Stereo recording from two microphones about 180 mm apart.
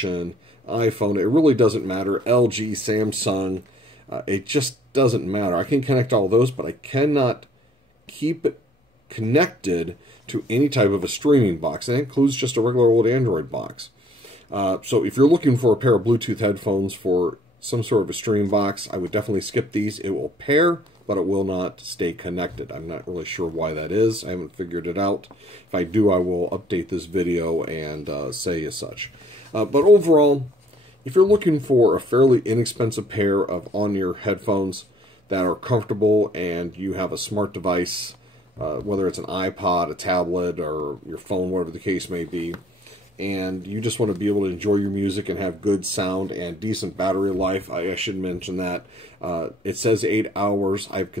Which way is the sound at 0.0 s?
30° right (ahead or behind).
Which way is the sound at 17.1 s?
30° right (ahead or behind).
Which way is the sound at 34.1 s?
30° right (ahead or behind).